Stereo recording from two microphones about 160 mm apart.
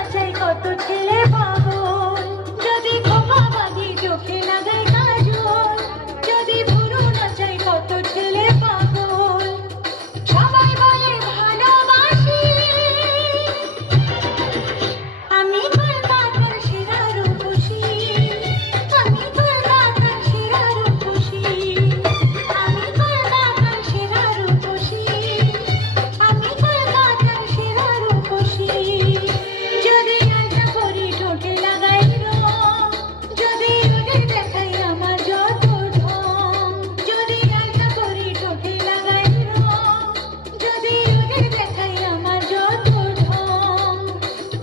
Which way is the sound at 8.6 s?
60° right (ahead or behind).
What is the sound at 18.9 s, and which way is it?
Music, 55° right (ahead or behind).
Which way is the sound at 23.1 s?
30° right (ahead or behind).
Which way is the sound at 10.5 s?
50° right (ahead or behind).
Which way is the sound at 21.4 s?
25° right (ahead or behind).